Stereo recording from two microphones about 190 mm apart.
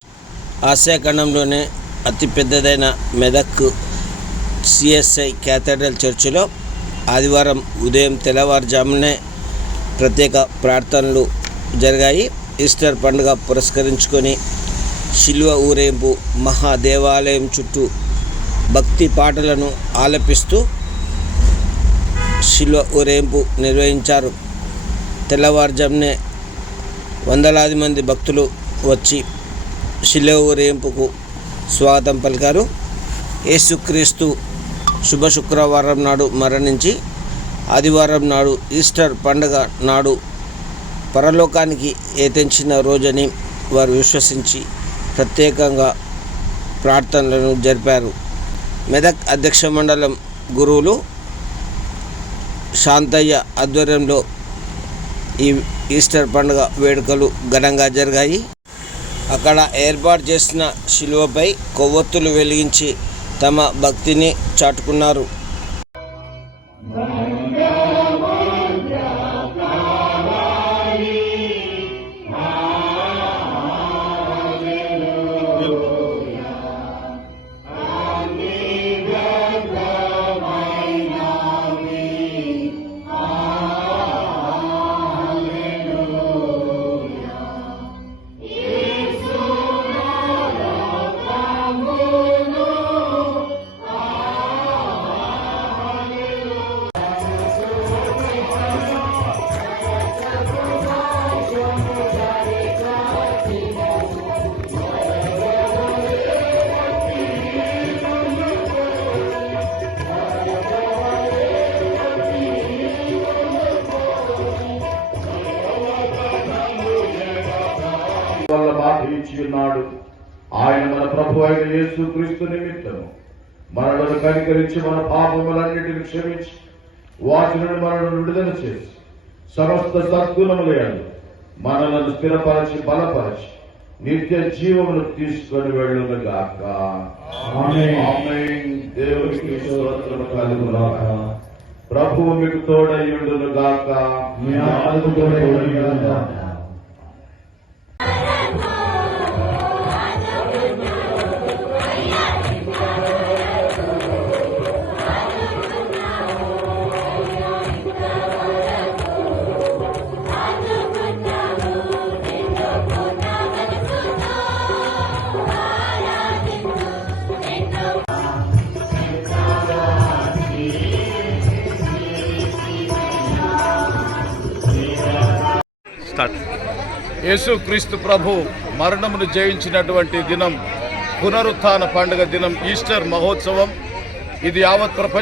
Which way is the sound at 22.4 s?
30° right (ahead or behind).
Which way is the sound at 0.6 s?
30° right (ahead or behind).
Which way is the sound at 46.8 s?
35° right (ahead or behind).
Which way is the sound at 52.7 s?
30° right (ahead or behind).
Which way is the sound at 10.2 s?
30° right (ahead or behind).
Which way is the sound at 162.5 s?
10° left (ahead or behind).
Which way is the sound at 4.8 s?
30° right (ahead or behind).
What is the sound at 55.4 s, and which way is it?
Speech, 30° right (ahead or behind).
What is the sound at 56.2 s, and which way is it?
Speech, 45° right (ahead or behind).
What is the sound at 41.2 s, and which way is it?
Speech, 35° right (ahead or behind).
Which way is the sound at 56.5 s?
30° right (ahead or behind).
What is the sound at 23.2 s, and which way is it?
Speech, 30° right (ahead or behind).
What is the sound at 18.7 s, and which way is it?
Speech, 30° right (ahead or behind).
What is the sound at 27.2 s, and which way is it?
Speech, 30° right (ahead or behind).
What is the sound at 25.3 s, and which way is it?
Speech, 30° right (ahead or behind).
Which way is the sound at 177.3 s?
5° right (ahead or behind).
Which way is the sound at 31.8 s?
30° right (ahead or behind).